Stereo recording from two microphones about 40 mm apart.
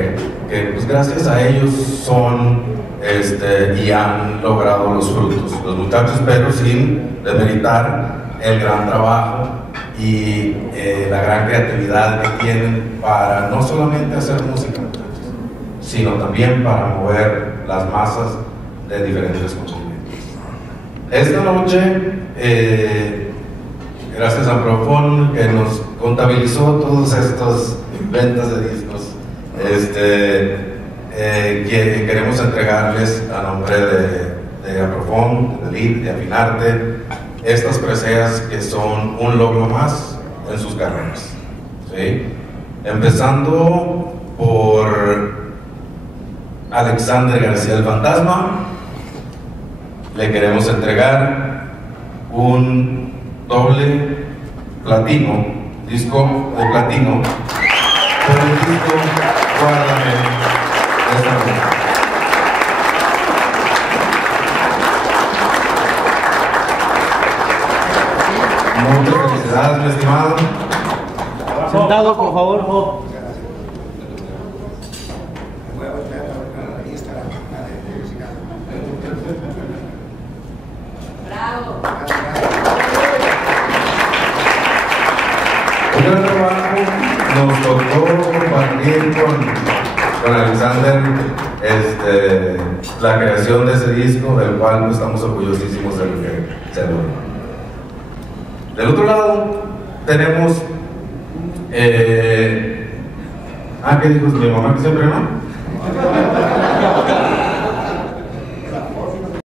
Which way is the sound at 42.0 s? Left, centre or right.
Centre.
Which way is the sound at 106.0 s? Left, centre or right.
Centre.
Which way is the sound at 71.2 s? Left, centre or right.
Centre.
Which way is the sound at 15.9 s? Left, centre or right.
Centre.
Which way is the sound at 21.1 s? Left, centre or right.
Centre.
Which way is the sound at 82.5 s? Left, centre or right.
Centre.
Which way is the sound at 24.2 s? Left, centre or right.
Centre.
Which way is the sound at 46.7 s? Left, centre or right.
Centre.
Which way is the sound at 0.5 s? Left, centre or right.
Centre.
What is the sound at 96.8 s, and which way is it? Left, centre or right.
Mantra, centre.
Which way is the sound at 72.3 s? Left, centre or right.
Centre.